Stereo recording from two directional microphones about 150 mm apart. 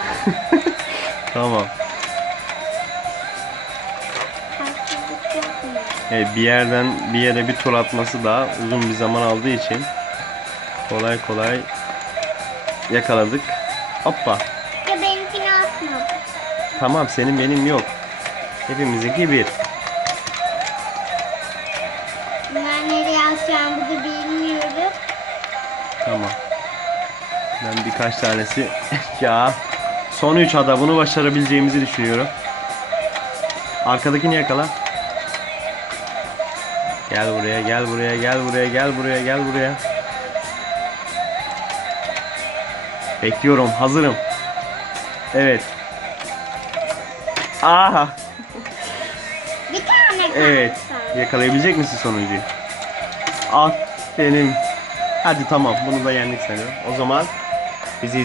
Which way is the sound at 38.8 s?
10° left (ahead or behind).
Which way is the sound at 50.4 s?
15° left (ahead or behind).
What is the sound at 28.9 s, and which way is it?
Speech, 10° left (ahead or behind).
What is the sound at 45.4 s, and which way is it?
Speech, 15° left (ahead or behind).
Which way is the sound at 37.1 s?
15° left (ahead or behind).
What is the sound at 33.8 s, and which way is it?
Speech, 15° left (ahead or behind).